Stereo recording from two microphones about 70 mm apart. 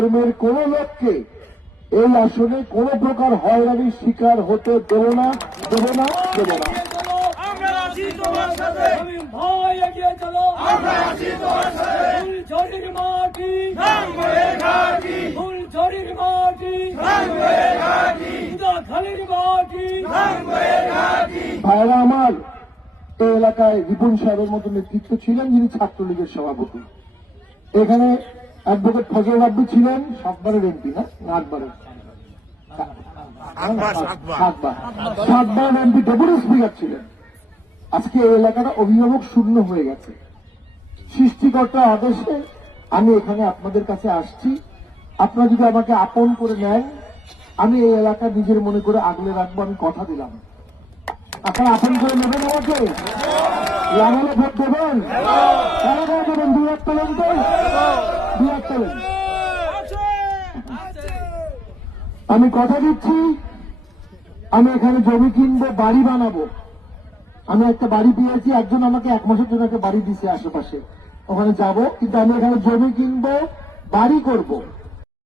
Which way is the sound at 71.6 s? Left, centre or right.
Left.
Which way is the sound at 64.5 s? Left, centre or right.
Left.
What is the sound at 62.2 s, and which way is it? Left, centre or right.
Speech, left.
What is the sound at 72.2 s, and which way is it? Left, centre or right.
Speech, left.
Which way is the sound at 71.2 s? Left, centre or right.
Left.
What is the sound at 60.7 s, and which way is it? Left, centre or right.
Hubbub, centre.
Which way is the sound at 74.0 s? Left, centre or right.
Left.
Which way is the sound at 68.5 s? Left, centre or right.
Left.